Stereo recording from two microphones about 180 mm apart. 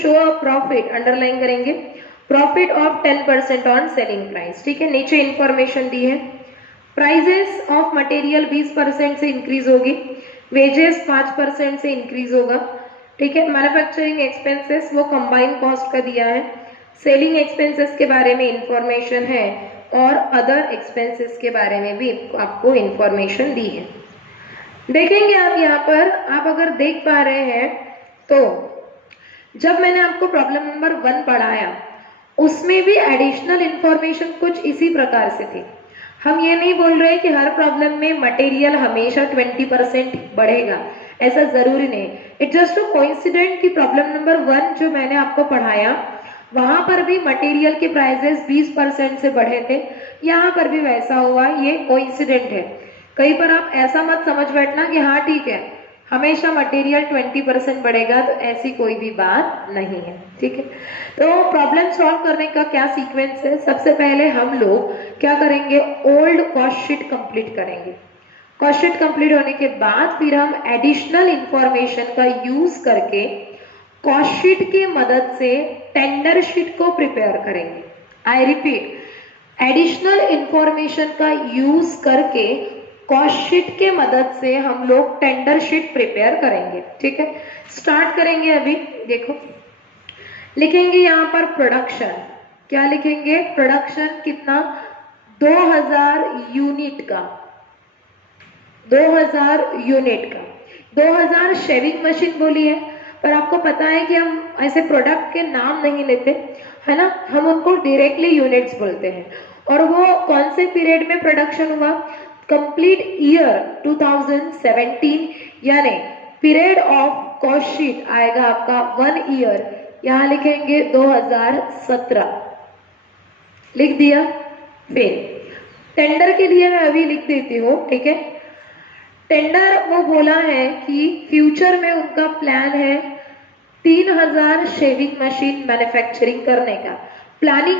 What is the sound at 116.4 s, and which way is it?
A woman's voice, 55° left (ahead or behind).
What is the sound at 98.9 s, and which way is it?
A woman's voice, 55° left (ahead or behind).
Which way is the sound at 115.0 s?
55° left (ahead or behind).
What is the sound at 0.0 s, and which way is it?
A woman's voice, 55° left (ahead or behind).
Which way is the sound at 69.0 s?
55° left (ahead or behind).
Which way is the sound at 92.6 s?
55° left (ahead or behind).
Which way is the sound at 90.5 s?
55° left (ahead or behind).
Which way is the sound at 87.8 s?
55° left (ahead or behind).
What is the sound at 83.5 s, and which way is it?
A woman's voice, 55° left (ahead or behind).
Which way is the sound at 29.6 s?
55° left (ahead or behind).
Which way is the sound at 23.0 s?
55° left (ahead or behind).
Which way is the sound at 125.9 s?
55° left (ahead or behind).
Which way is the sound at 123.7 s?
55° left (ahead or behind).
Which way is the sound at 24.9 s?
55° left (ahead or behind).